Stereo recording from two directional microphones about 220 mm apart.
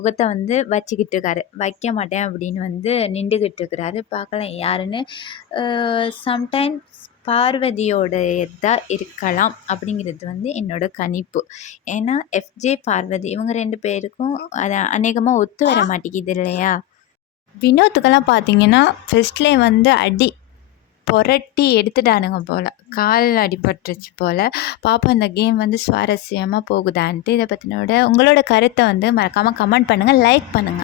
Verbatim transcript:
முகத்தை வந்து வச்சுக்கிட்டு இருக்காரு. வைக்க மாட்டேன் அப்படின்னு வந்து நின்றுக்கிட்டு இருக்கிறாரு. பார்க்கலாம் யாருன்னு. சம்டைம்ஸ் பார்வதியோடையதாக இருக்கலாம் அப்படிங்கிறது வந்து என்னோட கணிப்பு. ஏன்னா எஃப்ஜே பார்வதி இவங்க ரெண்டு பேருக்கும் அது அநேகமாக ஒத்து வர மாட்டேங்குது இல்லையா. வினோத்துக்கெல்லாம் பார்த்தீங்கன்னா ஃபர்ஸ்ட்லேயே வந்து அடி புரட்டி எடுத்துட்டானுங்க போல், காலில் அடிபட்டுருச்சு போல். பாப்பா இந்த கேம் வந்து சுவாரஸ்யமாக போகுதான்ட்டு. இதை பற்றினோட உங்களோட கருத்தை வந்து மறக்காமல் கமெண்ட் பண்ணுங்கள், லைக் பண்ணுங்கள்.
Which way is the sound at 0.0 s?
30° left (ahead or behind).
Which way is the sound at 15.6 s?
55° left (ahead or behind).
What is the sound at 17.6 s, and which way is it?
A woman's voice, 50° left (ahead or behind).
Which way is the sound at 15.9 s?
35° left (ahead or behind).